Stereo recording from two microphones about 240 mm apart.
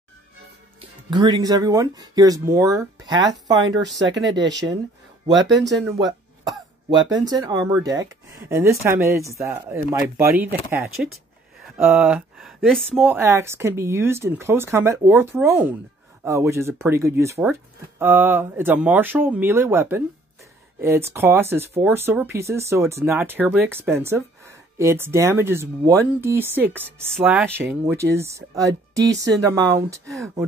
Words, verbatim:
Greetings everyone, here's more Pathfinder second Edition Weapons and we Weapons and Armor deck, and this time it is the, my buddy the Hatchet. Uh, this small axe can be used in close combat or thrown, uh, which is a pretty good use for it. Uh, it's a martial melee weapon. Its cost is four silver pieces, so it's not terribly expensive. Its damage is one d six slashing, which is a decent amount.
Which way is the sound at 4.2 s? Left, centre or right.
Right.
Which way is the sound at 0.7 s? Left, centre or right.
Centre.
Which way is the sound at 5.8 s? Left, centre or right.
Right.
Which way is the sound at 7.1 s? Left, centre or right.
Centre.